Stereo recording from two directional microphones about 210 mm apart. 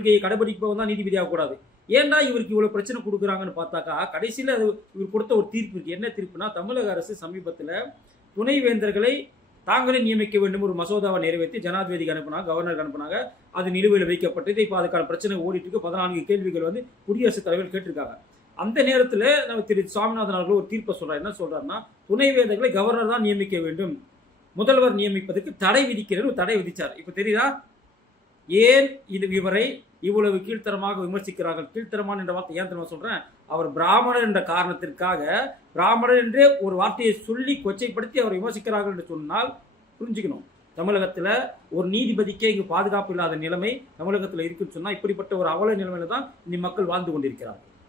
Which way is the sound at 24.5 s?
10° right (ahead or behind).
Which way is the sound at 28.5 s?
10° right (ahead or behind).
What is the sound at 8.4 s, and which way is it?
A man's voice, 10° right (ahead or behind).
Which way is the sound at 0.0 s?
10° right (ahead or behind).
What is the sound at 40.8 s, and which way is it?
Speech, 10° right (ahead or behind).